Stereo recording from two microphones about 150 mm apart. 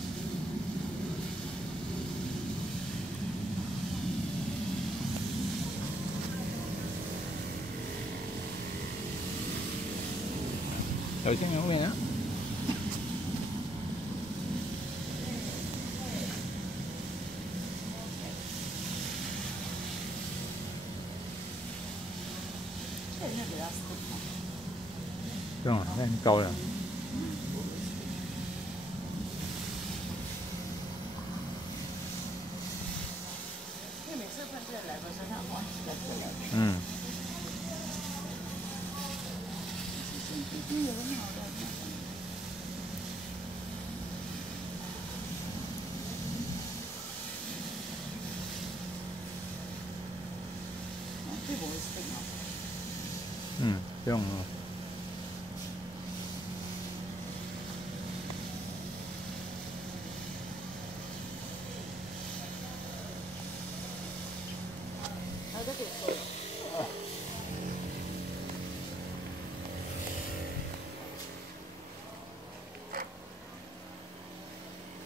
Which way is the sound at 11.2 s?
40° left (ahead or behind).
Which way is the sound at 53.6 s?
30° left (ahead or behind).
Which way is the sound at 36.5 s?
25° left (ahead or behind).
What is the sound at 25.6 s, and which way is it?
Speech, 30° left (ahead or behind).